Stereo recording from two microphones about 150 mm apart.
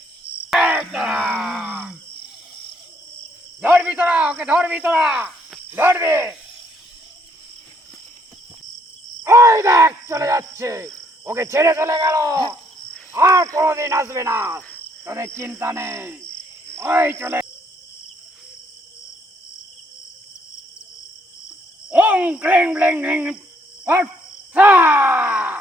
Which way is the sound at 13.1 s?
20° right (ahead or behind).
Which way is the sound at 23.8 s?
15° right (ahead or behind).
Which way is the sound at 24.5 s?
10° right (ahead or behind).